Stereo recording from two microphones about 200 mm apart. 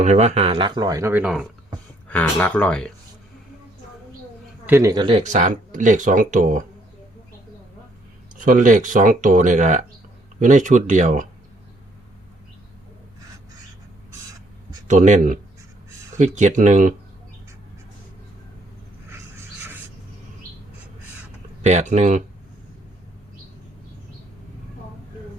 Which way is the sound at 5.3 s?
40° right (ahead or behind).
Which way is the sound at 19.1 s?
10° right (ahead or behind).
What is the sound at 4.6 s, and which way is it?
A man's voice, 15° right (ahead or behind).